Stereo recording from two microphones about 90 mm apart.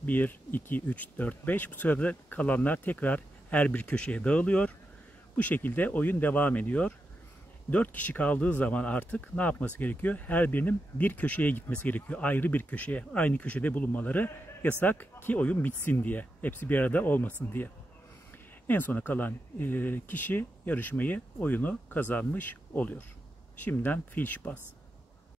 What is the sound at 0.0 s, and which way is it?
Speech, 20° left (ahead or behind).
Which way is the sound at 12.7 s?
15° left (ahead or behind).